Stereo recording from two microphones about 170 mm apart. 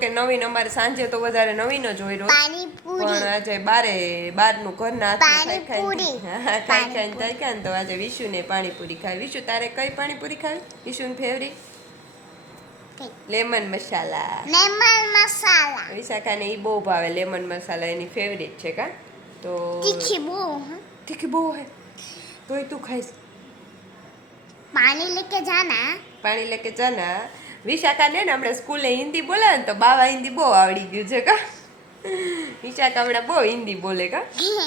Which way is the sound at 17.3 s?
10° right (ahead or behind).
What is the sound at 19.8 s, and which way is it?
A child's voice, 30° left (ahead or behind).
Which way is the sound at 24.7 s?
20° left (ahead or behind).